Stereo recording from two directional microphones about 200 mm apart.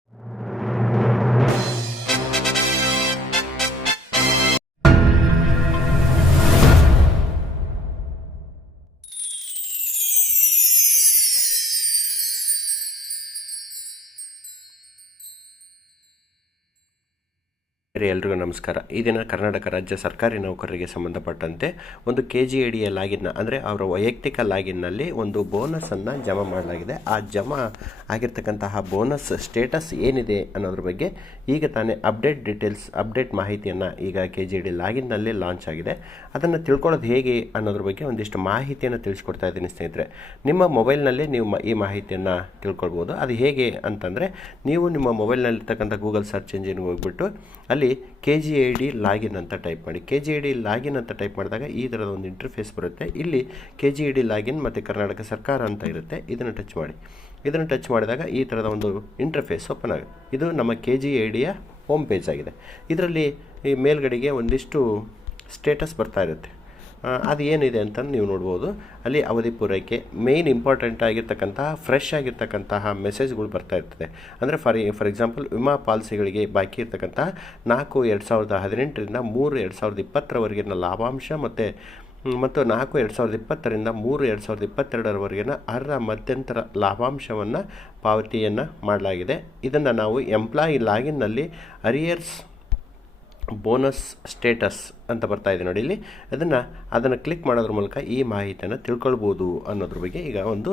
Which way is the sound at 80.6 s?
Centre (ahead or behind).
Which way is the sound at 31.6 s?
5° right (ahead or behind).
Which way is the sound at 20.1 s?
5° right (ahead or behind).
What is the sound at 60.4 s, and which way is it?
Speech, centre (ahead or behind).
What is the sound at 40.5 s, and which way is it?
A man's voice, 10° right (ahead or behind).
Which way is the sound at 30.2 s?
20° right (ahead or behind).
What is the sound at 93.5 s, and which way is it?
A man's voice, centre (ahead or behind).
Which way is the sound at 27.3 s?
Centre (ahead or behind).